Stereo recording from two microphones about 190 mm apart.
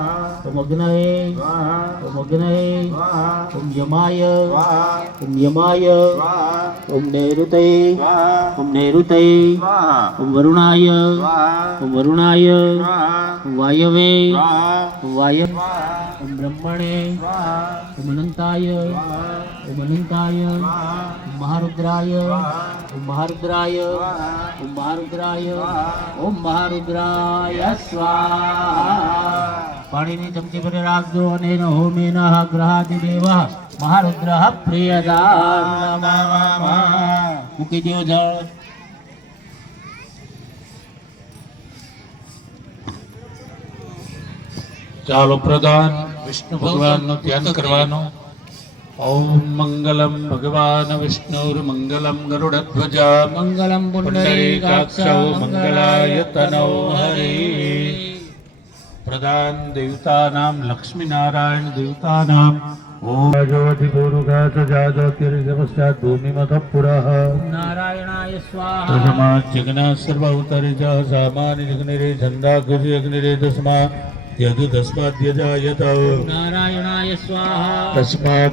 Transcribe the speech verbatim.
अग्नये ओम अग्नये ओम यमाय ओम यमाय ओम नैऋतये ओम नैऋतये ओम वरुणाय ओम वरुणाय ओम वायवे ओम वायव ओम ब्रह्मणे ओम अनंताय ओम अनंताय ओम महारुद्राय ओम महारुद्राय ओम महारुद्राय ओम महारुद्राय स्वाहा। पाणीनी चमची भरी राखजो अनेन होमेन ग्रहादिदेव महारुद्रः प्रियदान नमः। मूकी दो जळ चालो प्रधान विष्णु भगवान नो ध्यान करवानो। ओम मंगलम भगवान विष्णुर्मंगलम गरुड़ध्वज मंगलम पुंडरीकाक्षो मंगलाय तनो हरि। प्रधान देवतानां लक्ष्मी नारायण देवतानां ओम ज्योतिपूर्वकाच जाजोतिर्जपश्चात् भूमिमतः पुरः नारायणाय स्वाहा। तस्मात् जगन्नाथ सर्वभूतरिजः सामान्य जगनिरे छन्दाकृति जगनिरे तस्मात् यदु तस्मात् यजायत नारायणाय स्वाहा। तस्मात्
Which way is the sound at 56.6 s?
55° left (ahead or behind).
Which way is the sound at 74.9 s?
75° left (ahead or behind).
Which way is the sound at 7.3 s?
55° right (ahead or behind).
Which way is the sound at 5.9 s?
45° right (ahead or behind).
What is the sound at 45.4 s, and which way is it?
A man's voice, 55° left (ahead or behind).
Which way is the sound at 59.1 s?
60° left (ahead or behind).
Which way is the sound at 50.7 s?
45° left (ahead or behind).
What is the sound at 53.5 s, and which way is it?
A man's voice, 65° left (ahead or behind).